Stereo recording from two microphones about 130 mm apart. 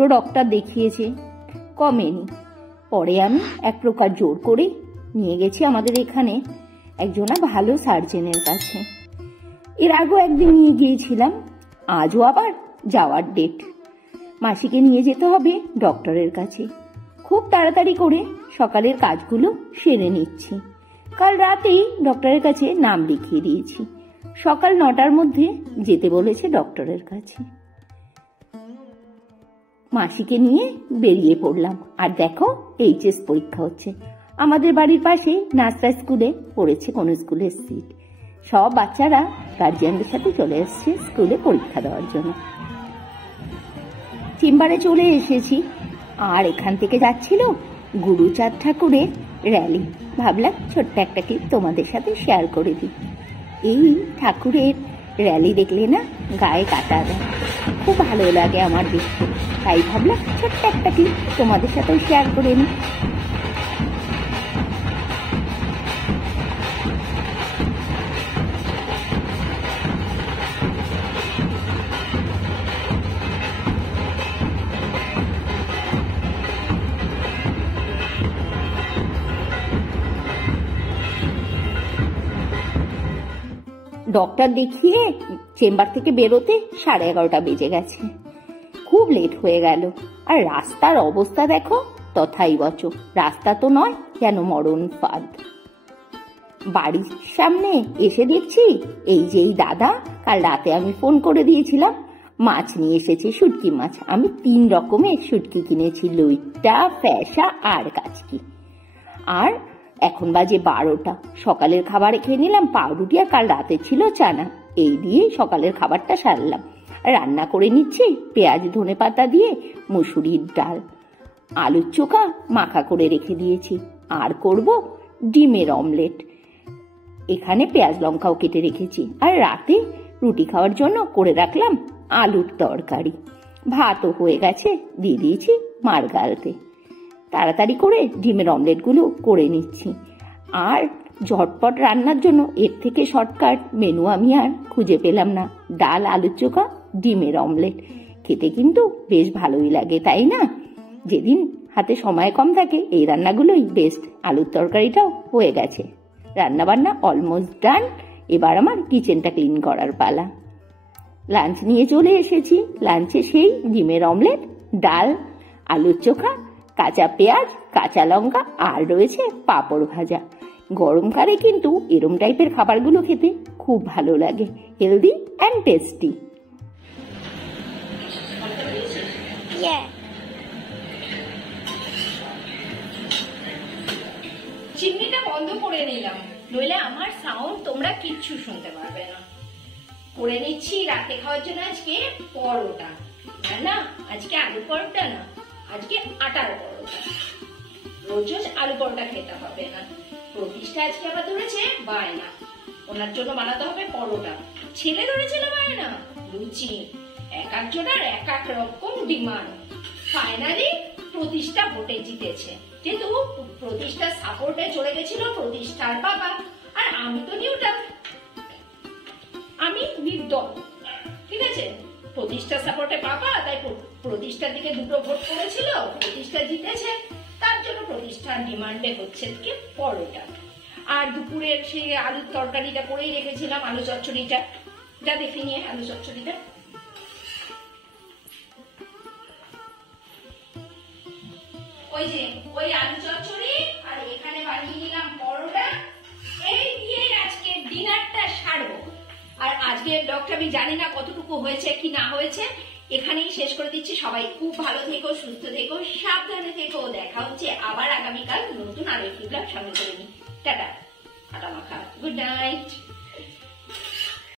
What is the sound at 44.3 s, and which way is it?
A woman's voice, 15° right (ahead or behind).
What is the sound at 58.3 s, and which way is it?
A woman's voice, 15° right (ahead or behind).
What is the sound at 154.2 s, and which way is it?
A woman's voice, 15° right (ahead or behind).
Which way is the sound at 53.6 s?
15° right (ahead or behind).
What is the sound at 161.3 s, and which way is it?
A woman's voice, 15° right (ahead or behind).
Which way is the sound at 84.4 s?
15° right (ahead or behind).